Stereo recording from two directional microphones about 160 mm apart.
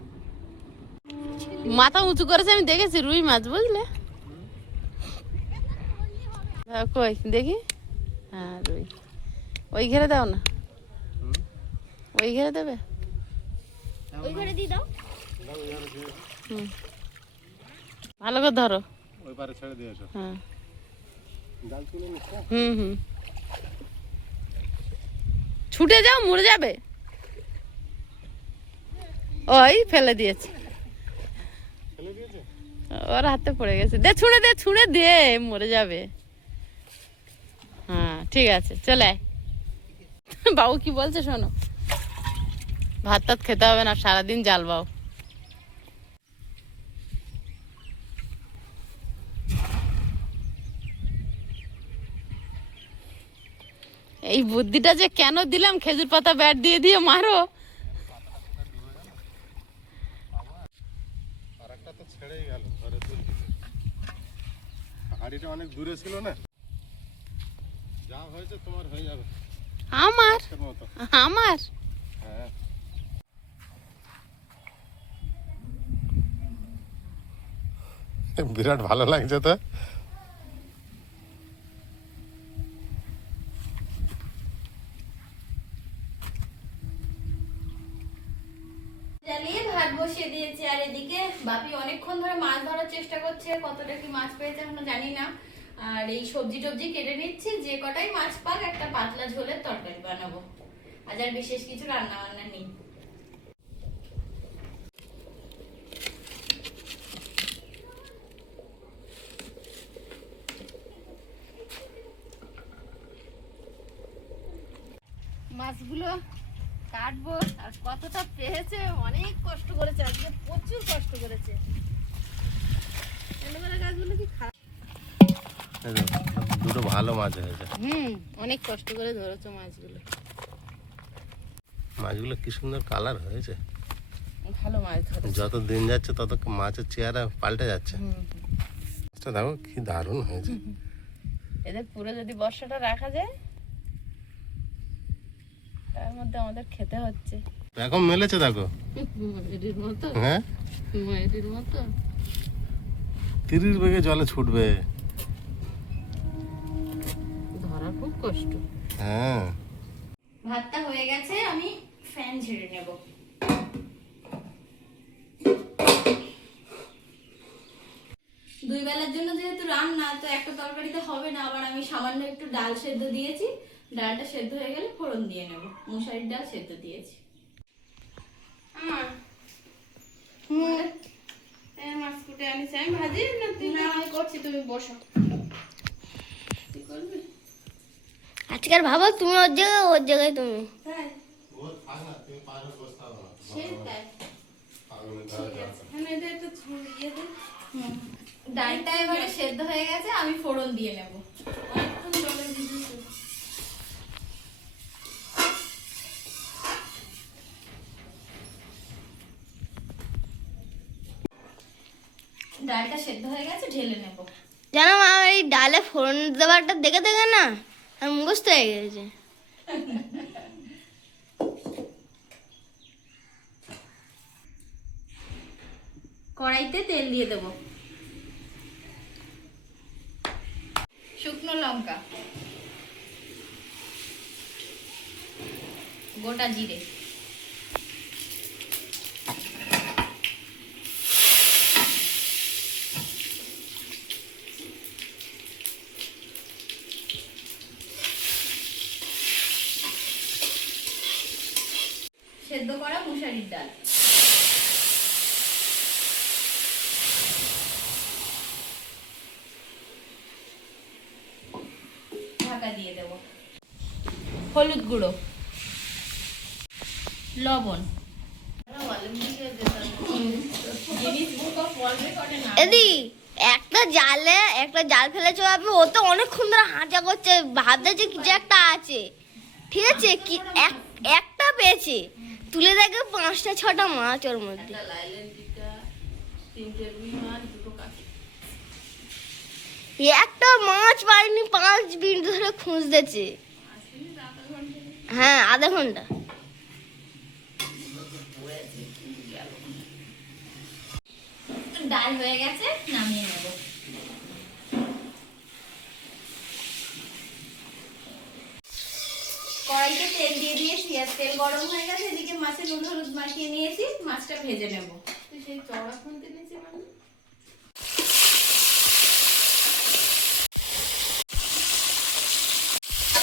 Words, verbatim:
মাথা উঁচু করেছে আমি দেখেছি রুই মাছ বুঝলে কই দেখি হ্যাঁ রুই ওই ঘেরে দাও না ওই ঘেরে দেবে ওই ঘরে দিয়ে দাও হুম ভালো করে ধরো ওই পারে ছেড়ে দিয়েছো হ্যাঁ জাল তুলে নিচ্ছ হুম হুম ছুটে যাও মরে যাবে ওই ফেলে দিয়েছে ফেলে দিয়েছে ওর হাতে পড়ে গেছে দে ছুঁড়ে দে ছুঁড়ে দে মরে যাবে হ্যাঁ ঠিক আছে চলে আয় বাবু কি বলছে শোনো ভাত টাত খেতে হবে না সারাদিন জাল বাও এই বুদ্ধিটা যে কেন দিলাম খেজুর পাতা ব্যাট দিয়ে দিয়ে মারো আরেকটা তো ছেড়েই গেল ধরে তুলতে হাড়িটা অনেক দূরে ছিল না যা হয়েছে তোমার হয়ে যাবে আমার আমার হ্যাঁ বিরাট ভালো লাগছে তো বাপি অনেকক্ষণ ধরে মাছ ধরার চেষ্টা করছে কতটা কি মাছ পেয়েছে এখনো জানি না আর এই সবজি টবজি কেটে নিচ্ছি যে কটাই মাছ পাক একটা পাতলা ঝোলের তরকারি বানাবো আজ আর বিশেষ কিছু রান্না বান্না নেই মাছগুলো কাটবো আর কতটা পেয়েছে অনেক কষ্ট করেছে আজকে প্রচুর কষ্ট করেছে গাছগুলো কি দুটো ভালো মাছ হয়েছে হুম অনেক কষ্ট করে ধরেছো মাছগুলো মাছগুলো কি সুন্দর কালার হয়েছে ভালো মাছ ধরেছে যত দিন যাচ্ছে তত মাছের চেহারা পাল্টে যাচ্ছে এটা দেখো কি দারুণ হয়েছে এদের পুরো যদি বর্ষাটা রাখা যায় তার মধ্যে আমাদের খেতে হচ্ছে এখন মেলেছে দেখো ময়ূরের মতো হ্যাঁ ময়ূরের মতো তিরিশ বেগে জলে ছুটবে ধরা খুব কষ্ট হ্যাঁ ভাতটা হয়ে গেছে আমি ফ্যান ঝেড়ে নেব দুই বেলার জন্য যেহেতু রান্না তো একটা তরকারিতে হবে না আবার আমি সামান্য একটু ডাল সেদ্ধ দিয়েছি ডালটা সেদ্ধ হয়ে গেলে ফোড়ন দিয়ে নেব মুসারির ডাল সেদ্ধ দিয়েছি মাছ কুটে আনিস, আমি ভাজি না তুই? না আমি করছি, তুমি বসো। তুই করবি আজকাল? ভাবো তুমি ওর জায়গায়, ওর জায়গায় তুমি। হ্যাঁ সেটাই, ডালটা এবারে সেদ্ধ হয়ে গেছে, আমি ফোড়ন দিয়ে নেব। ডালটা সেদ্ধ হয়ে গেছে, ঢেলে নেব। জানো আমার এই ডালে ফোড়ন দেওয়াটা দেখে দেখে না আর মুখস্থ হয়ে গেছে। কড়াইতে তেল দিয়ে দেব, শুকনো লঙ্কা, গোটা জিরে, সেদ্ধ করা মুসারির ডাল, ঢাকা দিয়ে দেব। হলুদ গুঁড়ো, লবণ, এদি একটা জালে একটা জাল ফেলেছে, ও তো অনেকক্ষণ ধরে হাঁচা করছে, ভাবতে যে কিছু একটা আছে, ঠিক আছে, কি একটা পেয়েছে, তুলে দেখে পাঁচটা ছটা মাছ ওর মধ্যে। একটা মাছ পাইনি, পাঁচ মিনিট ধরে খুঁজতেছে। হ্যাঁ আধা ঘন্টা। ডাল হয়ে গেছে, নামিয়ে নেব। কড়াইতে তেল দিয়ে দিয়েছি, আর তেল গরম হয়ে গেছে, এদিকে মাছে নুন হলুদ মাখিয়ে নিয়েছি, মাছটা ভেজে নেব। তুই সেই চড়া খুনতে নিয়েছি মানে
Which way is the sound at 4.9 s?
15° left (ahead or behind).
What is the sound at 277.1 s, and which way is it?
A woman's voice, 5° left (ahead or behind).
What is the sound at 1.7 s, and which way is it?
Speech, 15° left (ahead or behind).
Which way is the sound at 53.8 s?
10° left (ahead or behind).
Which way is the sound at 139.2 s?
Centre (ahead or behind).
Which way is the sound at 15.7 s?
5° left (ahead or behind).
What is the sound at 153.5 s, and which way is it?
Speech, centre (ahead or behind).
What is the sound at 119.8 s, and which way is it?
Speech, 45° left (ahead or behind).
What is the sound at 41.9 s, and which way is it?
Boat, 5° left (ahead or behind).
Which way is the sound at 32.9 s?
10° left (ahead or behind).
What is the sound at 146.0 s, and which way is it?
Speech, 10° left (ahead or behind).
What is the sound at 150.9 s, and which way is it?
Speech, 30° left (ahead or behind).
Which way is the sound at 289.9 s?
10° left (ahead or behind).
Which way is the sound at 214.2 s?
Centre (ahead or behind).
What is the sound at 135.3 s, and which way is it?
Speech, 5° left (ahead or behind).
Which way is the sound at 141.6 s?
5° left (ahead or behind).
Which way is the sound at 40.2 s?
10° left (ahead or behind).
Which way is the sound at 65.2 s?
20° left (ahead or behind).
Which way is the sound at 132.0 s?
5° left (ahead or behind).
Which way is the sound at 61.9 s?
20° left (ahead or behind).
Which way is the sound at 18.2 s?
10° left (ahead or behind).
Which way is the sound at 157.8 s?
25° left (ahead or behind).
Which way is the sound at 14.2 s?
90° left.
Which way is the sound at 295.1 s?
10° left (ahead or behind).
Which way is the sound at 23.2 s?
40° right (ahead or behind).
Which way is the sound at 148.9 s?
30° left (ahead or behind).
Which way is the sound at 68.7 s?
25° left (ahead or behind).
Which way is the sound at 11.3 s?
85° left.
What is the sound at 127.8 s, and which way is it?
Speech, 50° left (ahead or behind).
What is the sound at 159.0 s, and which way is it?
Speech, 5° right (ahead or behind).